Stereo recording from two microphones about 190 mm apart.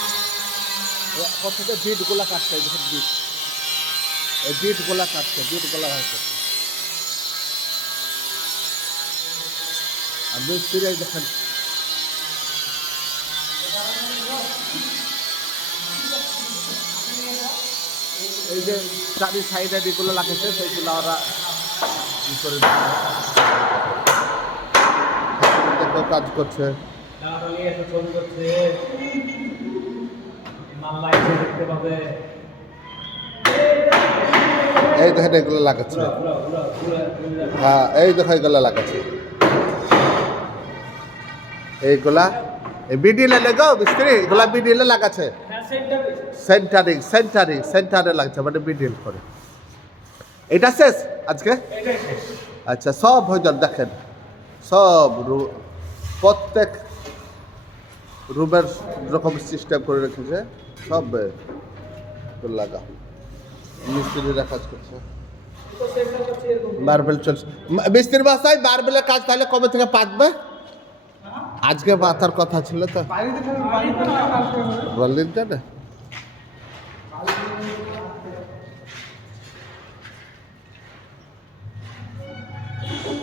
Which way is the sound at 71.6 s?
35° right (ahead or behind).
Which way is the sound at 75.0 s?
35° right (ahead or behind).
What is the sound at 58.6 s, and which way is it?
Speech, 15° right (ahead or behind).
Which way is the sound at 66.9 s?
25° right (ahead or behind).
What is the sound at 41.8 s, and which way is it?
A woman's voice, 15° right (ahead or behind).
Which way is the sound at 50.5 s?
10° right (ahead or behind).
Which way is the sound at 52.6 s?
10° right (ahead or behind).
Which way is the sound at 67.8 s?
35° right (ahead or behind).